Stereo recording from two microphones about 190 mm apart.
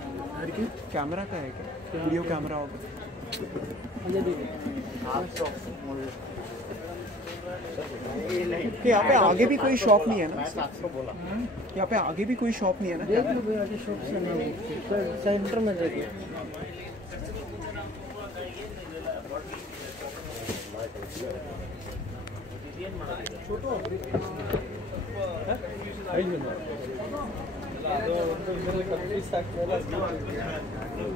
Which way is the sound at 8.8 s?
40° right (ahead or behind).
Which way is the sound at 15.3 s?
35° right (ahead or behind).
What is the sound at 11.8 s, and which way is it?
Speech, 45° right (ahead or behind).